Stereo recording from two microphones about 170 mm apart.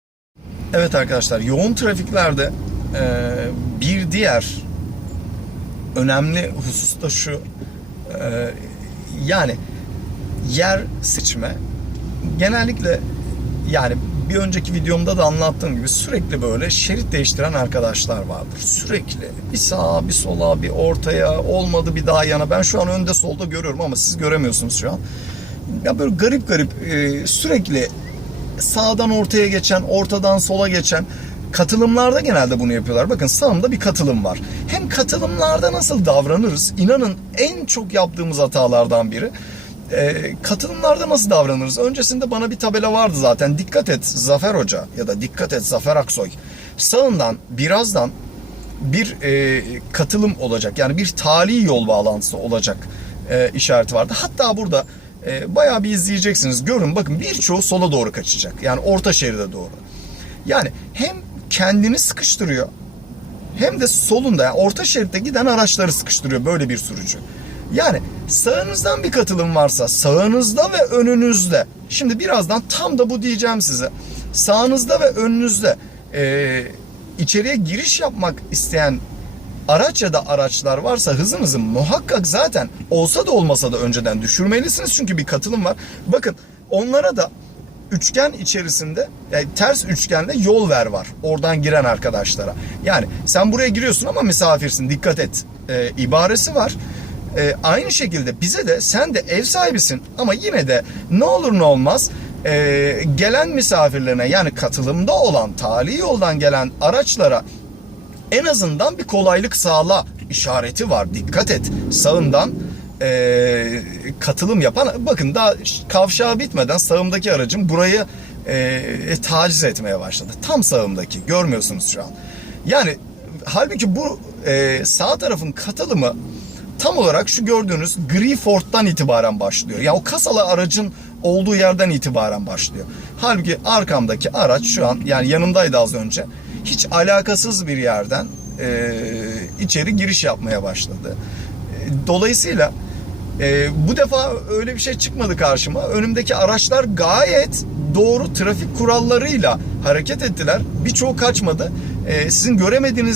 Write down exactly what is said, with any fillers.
Evet arkadaşlar, yoğun trafiklerde e, bir diğer önemli husus da şu, e, yani yer seçme. Genellikle, yani bir önceki videomda da anlattığım gibi, sürekli böyle şerit değiştiren arkadaşlar vardır. Sürekli bir sağa, bir sola, bir ortaya, olmadı bir daha yana. Ben şu an önde solda görüyorum ama siz göremiyorsunuz şu an. Ya böyle garip garip e, sürekli sağdan ortaya geçen, ortadan sola geçen. Katılımlarda genelde bunu yapıyorlar. Bakın sağımda bir katılım var. Hem katılımlarda nasıl davranırız? İnanın en çok yaptığımız hatalardan biri. E, katılımlarda nasıl davranırız? Öncesinde bana bir tabela vardı zaten. Dikkat et Zafer Hoca ya da dikkat et Zafer Aksoy. Sağından birazdan bir e, katılım olacak. Yani bir tali yol bağlantısı olacak e, işareti vardı. Hatta burada e, bayağı bir izleyeceksiniz. Görün bakın, birçoğu sola doğru kaçacak. Yani orta şeride doğru. Yani hem kendini sıkıştırıyor hem de solunda, yani orta şeritte giden araçları sıkıştırıyor böyle bir sürücü. Yani sağınızdan bir katılım varsa, sağınızda ve önünüzde, şimdi birazdan tam da bu diyeceğim size, sağınızda ve önünüzde e, içeriye giriş yapmak isteyen araç ya da araçlar varsa hızınızı muhakkak zaten olsa da olmasa da önceden düşürmelisiniz. Çünkü bir katılım var. Bakın onlara da üçgen içerisinde, yani ters üçgenle yol ver var oradan giren arkadaşlara. Yani sen buraya giriyorsun ama misafirsin, dikkat et e, ibaresi var. E, aynı şekilde bize de sen de ev sahibisin ama yine de ne olur ne olmaz e, gelen misafirlerine, yani katılımda olan tali yoldan gelen araçlara en azından bir kolaylık sağla işareti var. Dikkat et, sağından e, katılım yapan, bakın daha kavşağı bitmeden sağımdaki aracım burayı e, taciz etmeye başladı. Tam sağımdaki, görmüyorsunuz şu an. Yani halbuki bu e, sağ tarafın katılımı tam olarak şu gördüğünüz gri Ford'dan itibaren başlıyor. Ya yani o kasalı aracın olduğu yerden itibaren başlıyor. Halbuki arkamdaki araç şu an, yani yanımdaydı az önce, hiç alakasız bir yerden e, içeri giriş yapmaya başladı. E, dolayısıyla e, bu defa öyle bir şey çıkmadı karşıma. Önümdeki araçlar gayet doğru trafik kurallarıyla hareket ettiler. Birçoğu kaçmadı. E, sizin göremediğiniz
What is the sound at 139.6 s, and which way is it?
Speech, 10° right (ahead or behind).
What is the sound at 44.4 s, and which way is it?
Speech, 10° right (ahead or behind).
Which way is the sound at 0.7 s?
15° right (ahead or behind).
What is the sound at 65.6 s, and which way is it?
Speech, 10° right (ahead or behind).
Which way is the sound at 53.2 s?
10° right (ahead or behind).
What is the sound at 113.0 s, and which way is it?
Speech, 10° right (ahead or behind).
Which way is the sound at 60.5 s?
10° right (ahead or behind).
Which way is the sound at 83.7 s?
10° right (ahead or behind).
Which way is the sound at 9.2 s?
5° right (ahead or behind).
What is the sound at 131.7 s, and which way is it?
Speech, 10° right (ahead or behind).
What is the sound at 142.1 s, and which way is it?
Speech, 15° right (ahead or behind).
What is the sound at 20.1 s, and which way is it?
Speech, 10° right (ahead or behind).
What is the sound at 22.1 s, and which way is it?
A man's voice, 10° right (ahead or behind).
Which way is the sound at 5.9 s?
15° right (ahead or behind).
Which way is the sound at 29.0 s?
15° right (ahead or behind).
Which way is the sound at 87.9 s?
20° right (ahead or behind).